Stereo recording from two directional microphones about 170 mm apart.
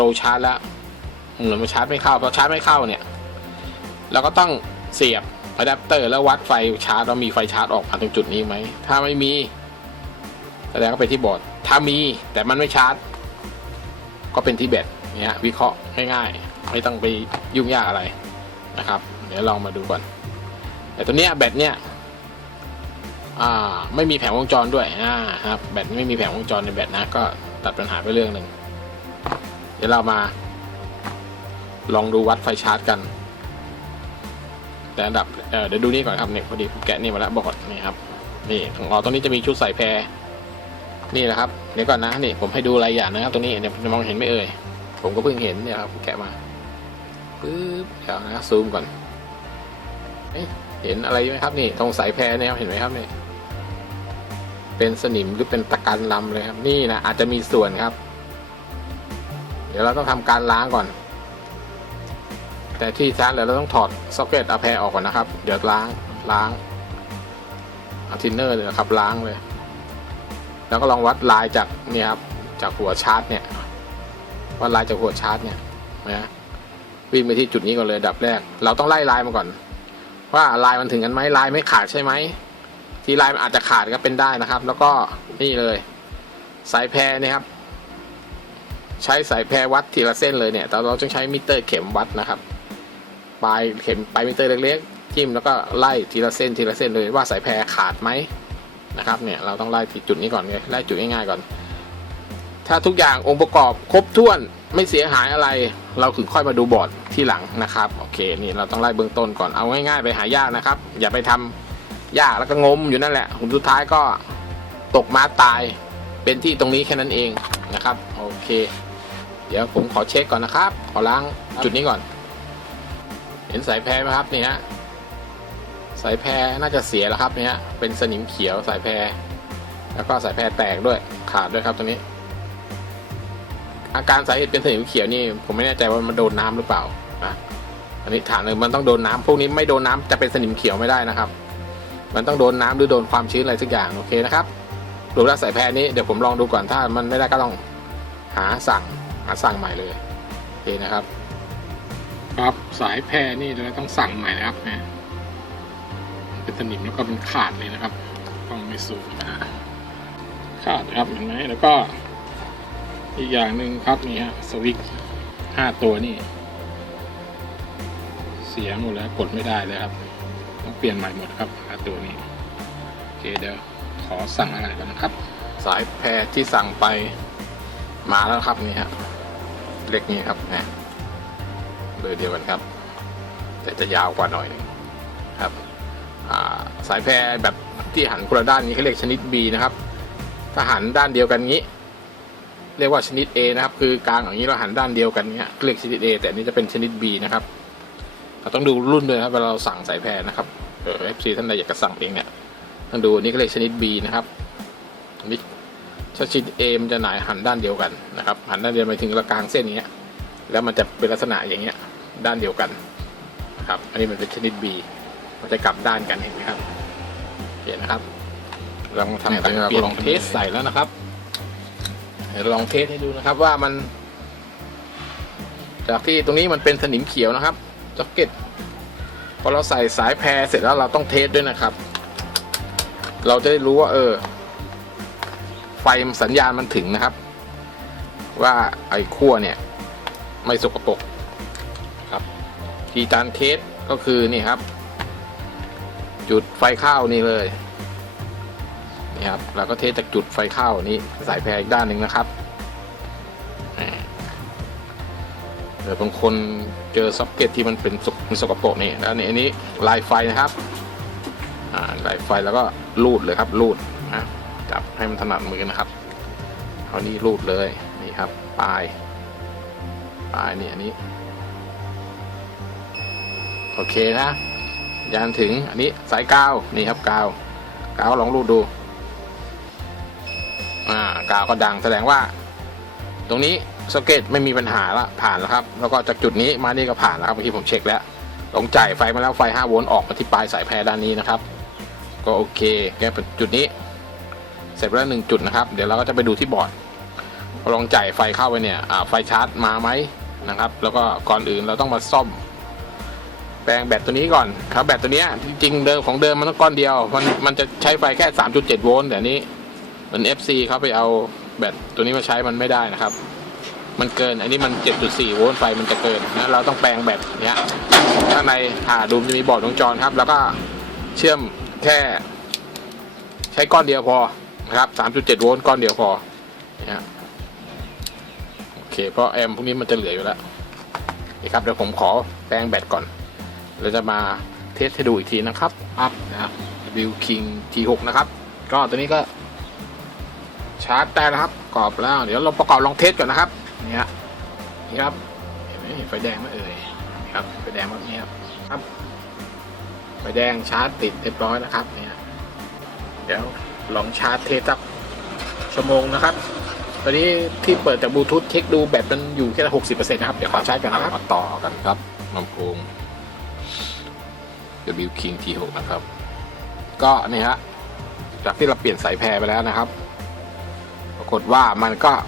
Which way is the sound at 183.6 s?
20° left (ahead or behind).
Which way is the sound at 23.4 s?
30° left (ahead or behind).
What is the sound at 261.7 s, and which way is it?
Speech, 25° left (ahead or behind).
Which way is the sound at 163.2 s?
5° right (ahead or behind).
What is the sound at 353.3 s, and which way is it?
Speech, 15° left (ahead or behind).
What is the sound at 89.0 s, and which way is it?
Speech, 20° left (ahead or behind).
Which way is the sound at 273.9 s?
20° left (ahead or behind).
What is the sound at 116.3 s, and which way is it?
Speech, 25° left (ahead or behind).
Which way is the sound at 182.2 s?
20° left (ahead or behind).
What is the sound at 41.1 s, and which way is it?
Speech, 25° left (ahead or behind).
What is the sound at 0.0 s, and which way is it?
Speech, 35° left (ahead or behind).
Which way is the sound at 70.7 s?
20° left (ahead or behind).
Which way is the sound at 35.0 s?
30° left (ahead or behind).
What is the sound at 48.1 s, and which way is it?
Speech, 25° left (ahead or behind).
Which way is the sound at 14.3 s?
25° left (ahead or behind).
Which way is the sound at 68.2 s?
20° left (ahead or behind).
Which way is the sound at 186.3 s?
20° left (ahead or behind).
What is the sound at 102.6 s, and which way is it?
Speech, 25° left (ahead or behind).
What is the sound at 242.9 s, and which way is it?
Speech, 30° left (ahead or behind).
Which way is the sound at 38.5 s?
30° left (ahead or behind).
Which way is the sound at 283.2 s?
25° left (ahead or behind).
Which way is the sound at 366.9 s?
25° left (ahead or behind).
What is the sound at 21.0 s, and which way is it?
Speech, 30° left (ahead or behind).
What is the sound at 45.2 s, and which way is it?
Speech, 20° left (ahead or behind).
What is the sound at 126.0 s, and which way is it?
Speech, 25° left (ahead or behind).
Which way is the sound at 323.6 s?
20° left (ahead or behind).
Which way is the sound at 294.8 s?
25° left (ahead or behind).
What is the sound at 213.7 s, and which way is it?
Speech, 20° left (ahead or behind).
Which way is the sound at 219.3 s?
20° left (ahead or behind).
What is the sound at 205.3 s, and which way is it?
Speech, 25° left (ahead or behind).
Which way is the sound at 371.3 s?
20° left (ahead or behind).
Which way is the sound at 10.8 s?
30° left (ahead or behind).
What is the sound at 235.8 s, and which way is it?
Speech, 20° left (ahead or behind).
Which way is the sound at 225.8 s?
20° left (ahead or behind).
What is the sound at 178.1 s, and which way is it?
Speech, 20° left (ahead or behind).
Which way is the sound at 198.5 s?
35° left (ahead or behind).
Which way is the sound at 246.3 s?
25° left (ahead or behind).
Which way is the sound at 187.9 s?
20° left (ahead or behind).